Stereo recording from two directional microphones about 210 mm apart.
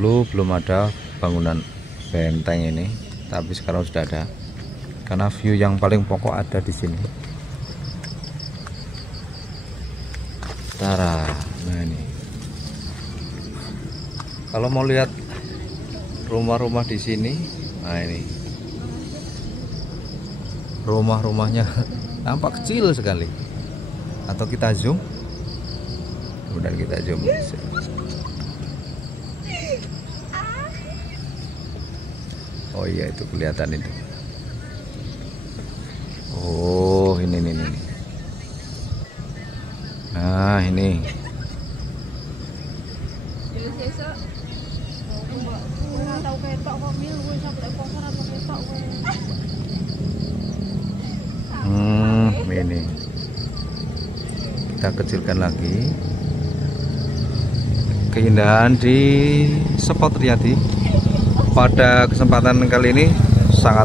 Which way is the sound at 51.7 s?
5° left (ahead or behind).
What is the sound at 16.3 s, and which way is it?
Speech, 5° left (ahead or behind).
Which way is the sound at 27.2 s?
50° right (ahead or behind).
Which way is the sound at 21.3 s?
20° left (ahead or behind).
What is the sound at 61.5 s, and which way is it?
Speech, 5° left (ahead or behind).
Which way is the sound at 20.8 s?
20° left (ahead or behind).